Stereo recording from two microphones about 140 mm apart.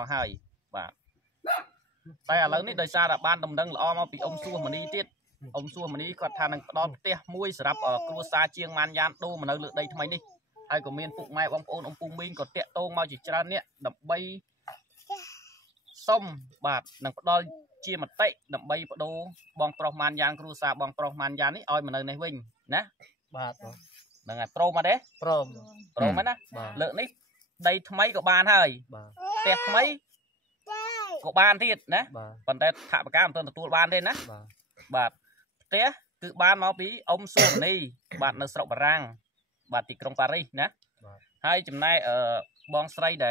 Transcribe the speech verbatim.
hai bạn tay lớn ní đời xa là ban đồng đăng lo mà bị ông xua mà đi tiết ông xua mà đi còn thằng đó tia mũi sập ở khu xa chiêng man gian đô mà nơi lượt đây thay đi ai của miền phụ mai ông ôn ông pung minh còn tiện tôn mau chỉ ra nè đập bay sông bạt nằm đo chia mặt tệ đập bay đô bong pro man gian khu xa bong pro man gian ấy oi mà nơi này vinh nè bạt là ngày pro mà đấy pro pro mấy nè lợn ấy đây mấy của ban hơi tẹt mấy của ban thiệt nè còn đây thả bạc cam tôi là tua ban lên nè bạt té cứ ban máu bí ông xuồng đi bạn nó sọc rang bạn thì trong Paris nè hai chấm này ở bong say để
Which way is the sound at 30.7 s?
25° left (ahead or behind).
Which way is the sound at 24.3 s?
25° right (ahead or behind).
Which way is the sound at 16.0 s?
25° right (ahead or behind).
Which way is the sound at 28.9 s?
25° left (ahead or behind).